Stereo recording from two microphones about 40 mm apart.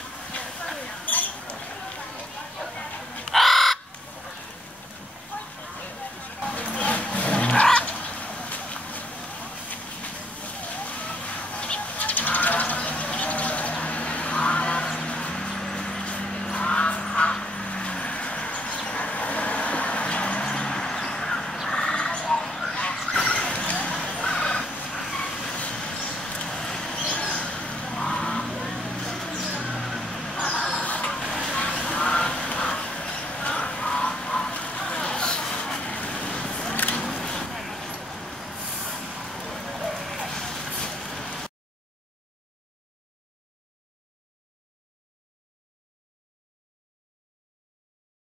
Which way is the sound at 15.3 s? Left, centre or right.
Centre.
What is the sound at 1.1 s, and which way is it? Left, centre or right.
Rodents, left.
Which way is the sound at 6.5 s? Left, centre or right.
Left.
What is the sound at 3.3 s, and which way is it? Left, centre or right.
Crow, centre.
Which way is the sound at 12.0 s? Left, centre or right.
Left.